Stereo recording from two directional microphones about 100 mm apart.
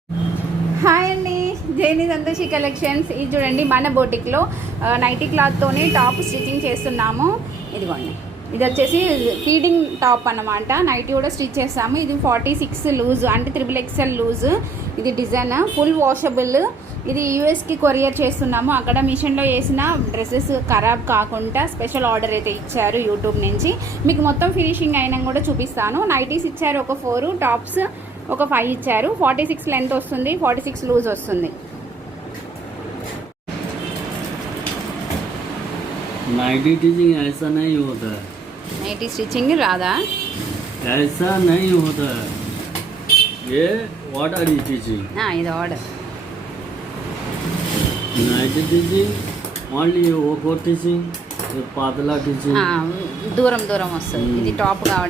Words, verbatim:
Hi అండి, జైని Santoshi collections. ఇది చూడండి, మన బోటిక్లో నైటీ క్లాత్తోనే టాప్ స్టిచ్చింగ్ చేస్తున్నాము. ఇదిగోండి, ఇది వచ్చేసి ఫీడింగ్ టాప్ అన్నమాట. నైటీ కూడా స్టిచ్ చేస్తాము. ఇది ఫార్టీ సిక్స్ లూజ్ అంటే త్రిబుల్ ఎక్స్ఎల్ లూజ్. ఇది డిజైన్ ఫుల్ వాషబుల్. ఇది యూఎస్కి కొరియర్ చేస్తున్నాము. అక్కడ మిషన్లో వేసిన డ్రెస్సెస్ ఖరాబ్ కాకుండా స్పెషల్ ఆర్డర్ అయితే ఇచ్చారు యూట్యూబ్ నుంచి. మీకు మొత్తం ఫినిషింగ్ అయినా కూడా చూపిస్తాను. నైటీస్ ఇచ్చారు ఒక ఫోర్, టాప్స్ ఒక ఫైవ్ ఇచ్చారు. ఫార్టీ సిక్స్ లెంత్ వస్తుంది, ఫార్టీ సిక్స్ లూజ్ వస్తుంది. नाइटी स्टिचिंग ऐसा नहीं होता है. नाइटी स्टिचिंग राधा ऐसा नहीं होता है. ये ऑर्डर स्टिचिंग. हाँ, ये ऑर्डर. नाइटी स्टिचिंग ओनली वो स्टिचिंग, पातला स्टिचिंग. हाँ, दूरम दूरम वस्तु. ఇది టాప్ కావాలి.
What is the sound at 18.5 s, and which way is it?
A woman's voice, 20° right (ahead or behind).